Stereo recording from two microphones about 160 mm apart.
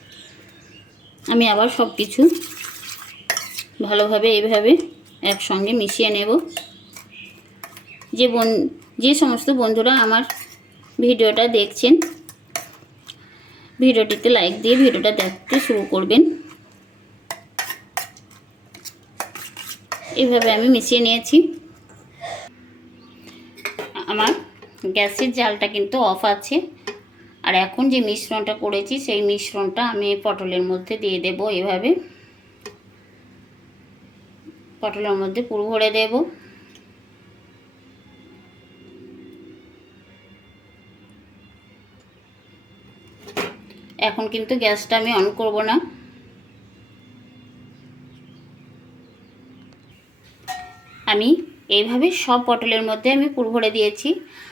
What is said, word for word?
আমি আবার সব কিছু ভালোভাবে এইভাবে একসঙ্গে মিশিয়ে নেব। যে বন যে সমস্ত বন্ধুরা আমার ভিডিওটা দেখছেন, ভিডিওটিতে লাইক দিয়ে ভিডিওটা দেখতে শুরু করবেন। এইভাবে আমি মিশিয়ে নিয়েছি। আমার গ্যাসের জালটা কিন্তু অফ আছে। আর এখন যে মিশ্রণটা করেছি সেই মিশ্রণটা আমি পটলের মধ্যে দিয়ে দেব। এভাবে পটলের মধ্যে পুরো ভরে দেব। এখন কিন্তু গ্যাসটা আমি অন করব না। আমি এইভাবে সব পটলের মধ্যে আমি পুরো ভরে দিয়েছি।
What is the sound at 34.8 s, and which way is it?
A woman's voice, centre (ahead or behind).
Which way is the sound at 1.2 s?
45° left (ahead or behind).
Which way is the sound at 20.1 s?
35° left (ahead or behind).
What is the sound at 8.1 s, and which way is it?
A woman's voice, 35° left (ahead or behind).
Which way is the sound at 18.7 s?
25° left (ahead or behind).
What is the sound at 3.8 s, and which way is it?
A woman's voice, 40° left (ahead or behind).